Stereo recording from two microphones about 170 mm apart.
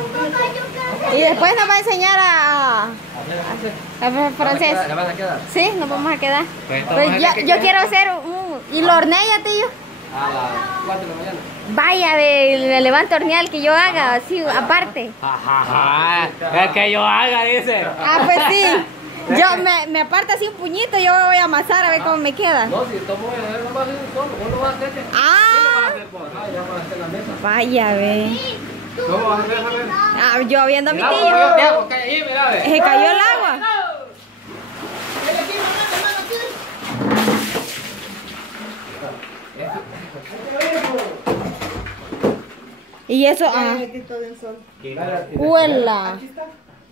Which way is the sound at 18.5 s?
20° right (ahead or behind).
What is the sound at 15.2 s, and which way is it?
Speech, 45° left (ahead or behind).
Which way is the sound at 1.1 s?
20° right (ahead or behind).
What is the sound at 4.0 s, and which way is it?
A woman's voice, 20° right (ahead or behind).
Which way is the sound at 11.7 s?
15° right (ahead or behind).